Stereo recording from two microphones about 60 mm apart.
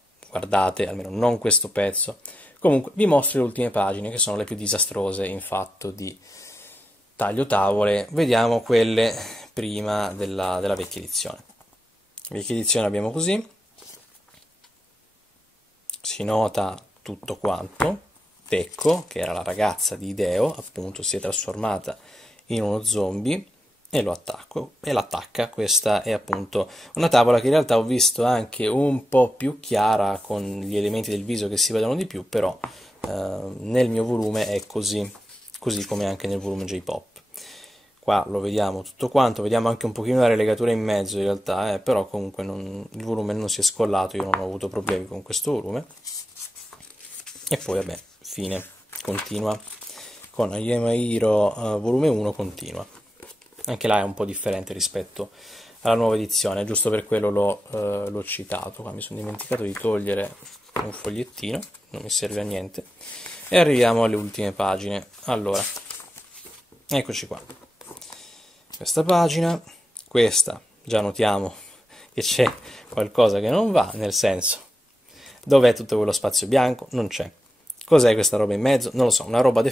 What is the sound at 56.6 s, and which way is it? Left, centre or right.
Speech, left.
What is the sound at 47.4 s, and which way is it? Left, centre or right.
Speech, centre.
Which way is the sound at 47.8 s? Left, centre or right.
Centre.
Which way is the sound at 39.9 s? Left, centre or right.
Centre.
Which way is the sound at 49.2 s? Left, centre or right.
Centre.